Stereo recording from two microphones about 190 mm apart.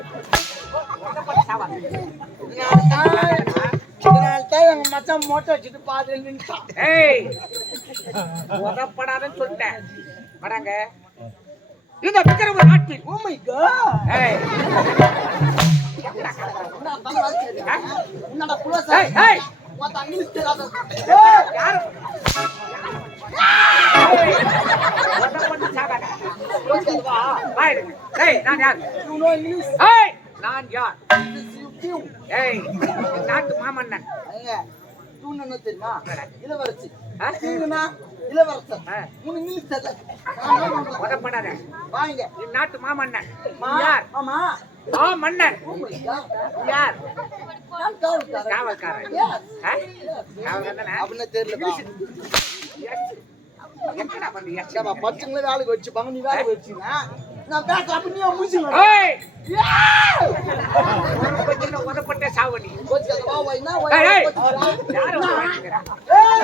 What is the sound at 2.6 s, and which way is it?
Music, 10° right (ahead or behind).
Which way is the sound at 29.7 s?
5° left (ahead or behind).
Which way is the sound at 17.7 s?
5° left (ahead or behind).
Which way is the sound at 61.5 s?
5° left (ahead or behind).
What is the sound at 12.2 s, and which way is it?
A man's voice, 5° left (ahead or behind).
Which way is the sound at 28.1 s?
5° left (ahead or behind).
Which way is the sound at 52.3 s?
Centre (ahead or behind).